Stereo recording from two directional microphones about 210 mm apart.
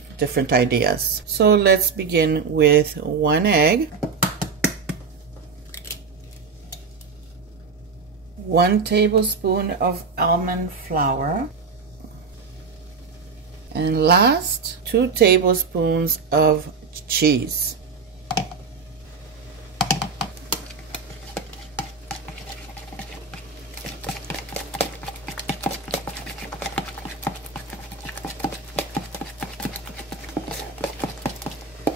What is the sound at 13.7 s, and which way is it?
Speech, 50° right (ahead or behind).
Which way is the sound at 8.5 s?
50° right (ahead or behind).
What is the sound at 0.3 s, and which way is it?
Speech, 45° right (ahead or behind).